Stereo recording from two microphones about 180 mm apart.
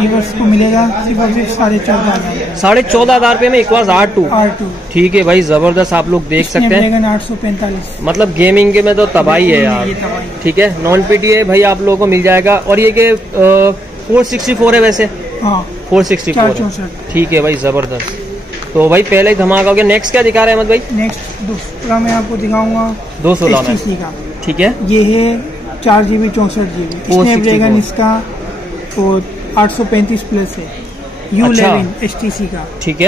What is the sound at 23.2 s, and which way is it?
Speech, 10° right (ahead or behind).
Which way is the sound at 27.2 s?
30° left (ahead or behind).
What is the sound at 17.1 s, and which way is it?
Speech, 15° right (ahead or behind).